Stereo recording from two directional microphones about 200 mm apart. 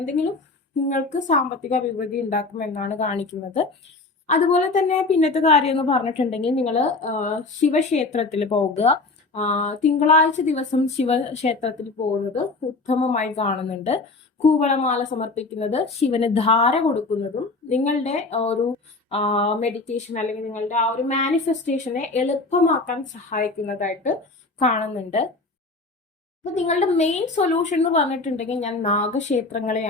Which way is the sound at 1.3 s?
40° left (ahead or behind).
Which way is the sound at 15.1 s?
35° left (ahead or behind).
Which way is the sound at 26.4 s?
35° left (ahead or behind).